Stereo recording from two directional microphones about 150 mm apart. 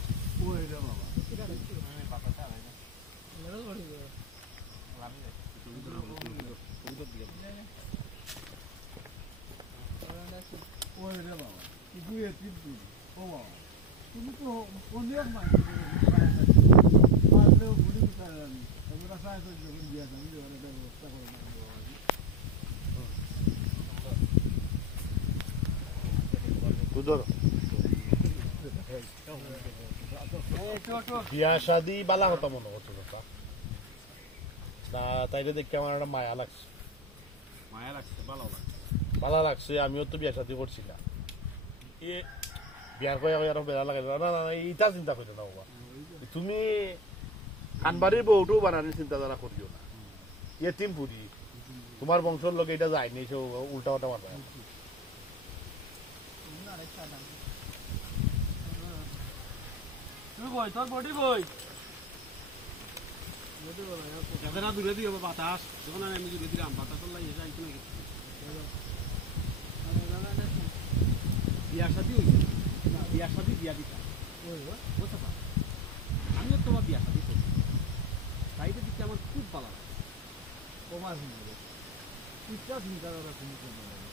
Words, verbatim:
ওই রে বাবা এটা দেখছি মানে বাতাসা হয় না লেভেল করে দিও লামি যায় তুমি তো তুমি তো দিয়ে ওই রে বাবা তুই এ তিন দিন ও বাবা তুমি তো অনেক মাছ মারলেও গুলি দিতে পারেন তোমরা সাহায্য যখন দিয়ে আমি ওরা ব্যবস্থা করে দেব বিয়া শাদি বালা হতো মনে হচ্ছে না তাইলে দেখে আমার একটা মায়া লাগছে মায়া লাগছে ভালো লাগছে ভালো লাগছে আমিও তো বিয়া শাদি করছি না এ বিয়ার কয়ে আরো বেড়া লাগে না না এইটা চিন্তা করতে না বাবা তুমি খানবাড়ির বউটাও বানানোর চিন্তাধারা করিও না এতিম পুরি তোমার বংশের লোক এটা যায়নি সে উল্টা পাল্টা মারবে তুই বই তোর বডি বই ক্যামেরা দূরে দিয়ে বাতাস যখন আমি দূরে দিলাম বাতাস লাগিয়ে যাই কিনা বিয়ার সাথে হয়েছে বিয়ার সাথে বিয়া দিতা বুঝতে পার আমিও তোমার বিয়া সাথে করছি তাইতে দিতে আমার খুব ভালো লাগে তোমার চিন্তা চিন্তা চিন্তা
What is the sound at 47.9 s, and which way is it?
Speech, 5° left (ahead or behind).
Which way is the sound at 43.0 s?
35° left (ahead or behind).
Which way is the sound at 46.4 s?
35° left (ahead or behind).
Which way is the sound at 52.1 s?
30° left (ahead or behind).